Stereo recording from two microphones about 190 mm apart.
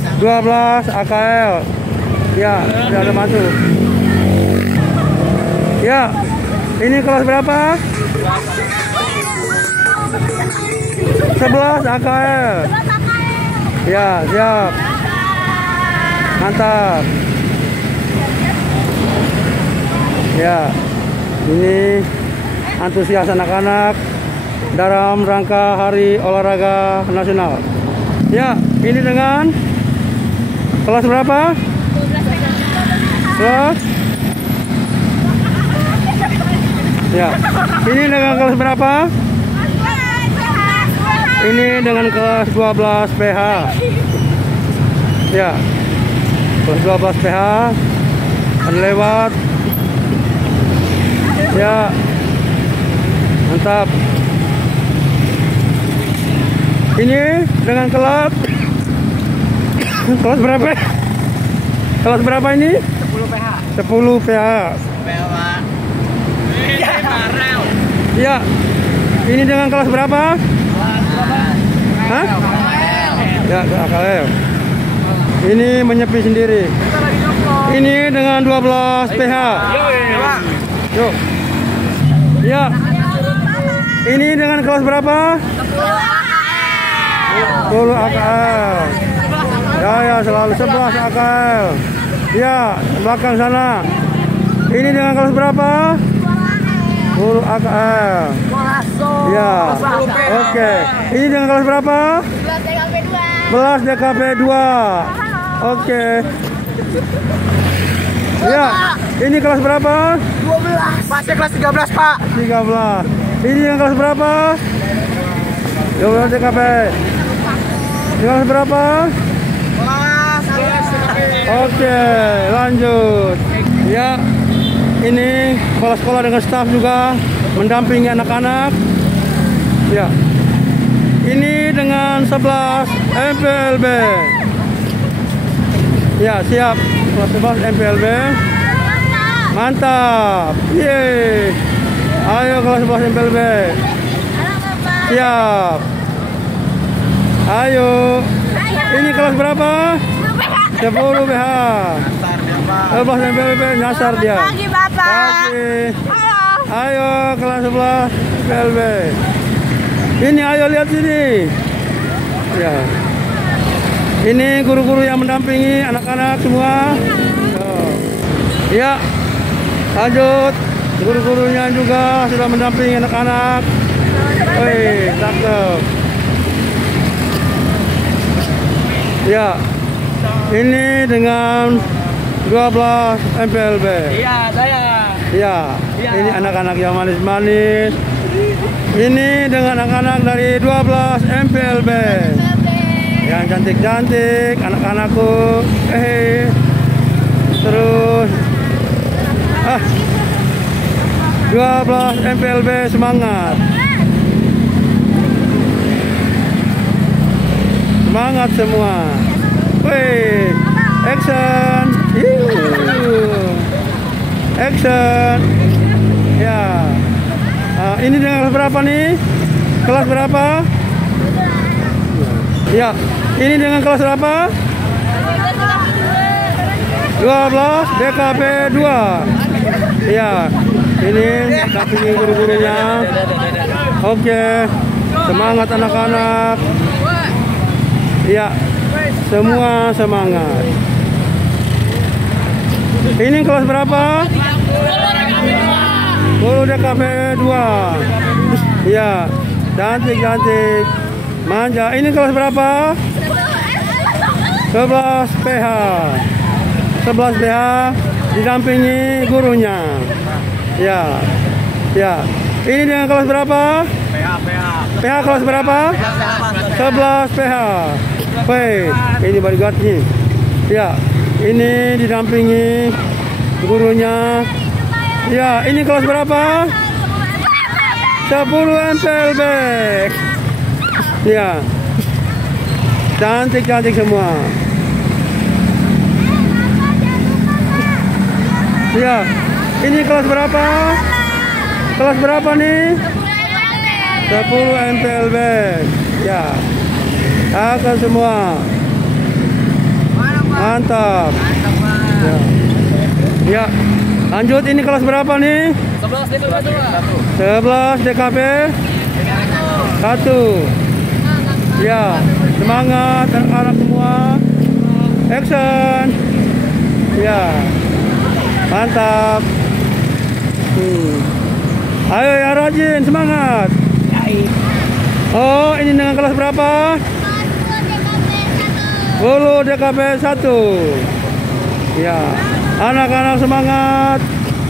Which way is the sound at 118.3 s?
10° left (ahead or behind).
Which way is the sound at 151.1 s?
5° right (ahead or behind).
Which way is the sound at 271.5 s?
5° right (ahead or behind).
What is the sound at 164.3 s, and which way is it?
Speech, centre (ahead or behind).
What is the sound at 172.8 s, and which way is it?
Music, centre (ahead or behind).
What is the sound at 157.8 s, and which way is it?
Speech, centre (ahead or behind).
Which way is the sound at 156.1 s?
20° left (ahead or behind).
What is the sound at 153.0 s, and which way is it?
Speech, centre (ahead or behind).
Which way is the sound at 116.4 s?
5° left (ahead or behind).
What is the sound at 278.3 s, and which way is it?
Speech, 5° right (ahead or behind).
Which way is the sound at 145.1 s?
Centre (ahead or behind).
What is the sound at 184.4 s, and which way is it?
Speech, 30° left (ahead or behind).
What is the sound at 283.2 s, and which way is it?
Speech, centre (ahead or behind).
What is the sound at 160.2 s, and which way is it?
Speech, centre (ahead or behind).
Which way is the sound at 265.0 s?
Centre (ahead or behind).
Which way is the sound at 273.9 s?
5° right (ahead or behind).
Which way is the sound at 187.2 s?
Centre (ahead or behind).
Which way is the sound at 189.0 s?
Centre (ahead or behind).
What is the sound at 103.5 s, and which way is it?
Speech, 15° left (ahead or behind).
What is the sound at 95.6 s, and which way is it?
Vehicle, 10° left (ahead or behind).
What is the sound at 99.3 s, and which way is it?
Speech, 10° left (ahead or behind).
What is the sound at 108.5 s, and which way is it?
Speech, 5° left (ahead or behind).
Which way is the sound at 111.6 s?
Centre (ahead or behind).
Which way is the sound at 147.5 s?
5° right (ahead or behind).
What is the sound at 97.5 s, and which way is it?
Speech, 5° left (ahead or behind).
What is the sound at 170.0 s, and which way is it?
Music, centre (ahead or behind).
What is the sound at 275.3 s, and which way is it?
Speech, 5° right (ahead or behind).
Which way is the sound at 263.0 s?
Centre (ahead or behind).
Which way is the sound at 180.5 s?
Centre (ahead or behind).